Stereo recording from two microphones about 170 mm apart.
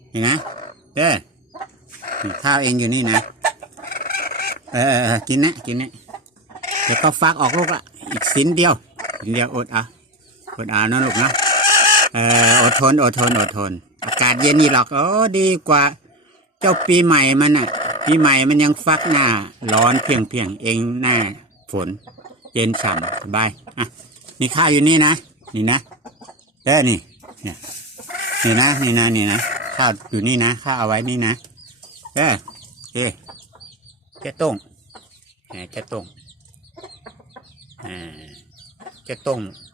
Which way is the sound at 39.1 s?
Centre (ahead or behind).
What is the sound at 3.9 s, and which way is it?
Chicken, 60° left (ahead or behind).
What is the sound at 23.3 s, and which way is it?
Speech, 30° right (ahead or behind).